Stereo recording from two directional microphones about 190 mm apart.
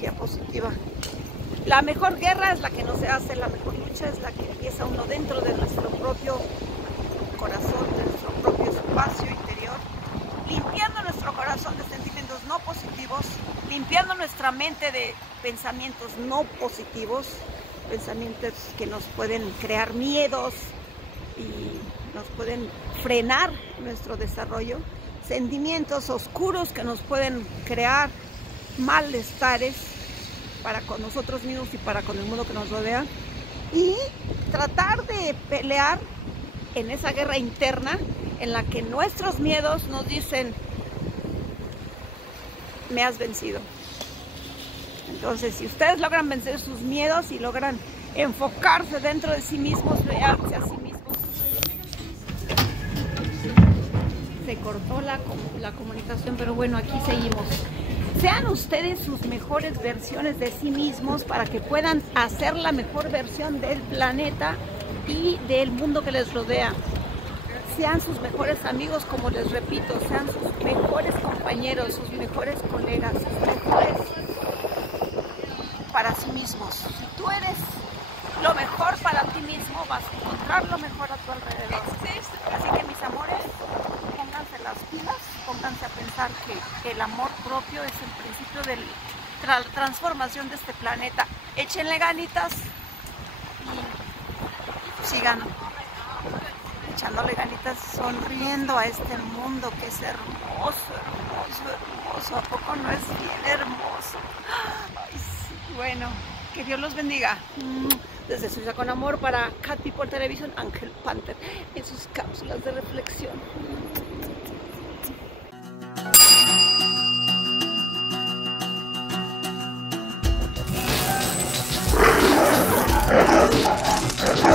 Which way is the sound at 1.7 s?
10° right (ahead or behind).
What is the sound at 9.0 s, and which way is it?
Vehicle, 15° right (ahead or behind).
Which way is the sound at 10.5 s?
10° right (ahead or behind).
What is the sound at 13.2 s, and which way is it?
Speech, 15° right (ahead or behind).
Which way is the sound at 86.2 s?
10° right (ahead or behind).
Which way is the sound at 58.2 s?
5° right (ahead or behind).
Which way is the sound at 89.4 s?
Centre (ahead or behind).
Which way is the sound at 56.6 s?
Centre (ahead or behind).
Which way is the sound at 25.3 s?
15° right (ahead or behind).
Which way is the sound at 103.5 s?
15° right (ahead or behind).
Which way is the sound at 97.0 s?
15° right (ahead or behind).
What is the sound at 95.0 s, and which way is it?
Speech, 15° right (ahead or behind).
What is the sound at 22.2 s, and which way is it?
Speech, 15° right (ahead or behind).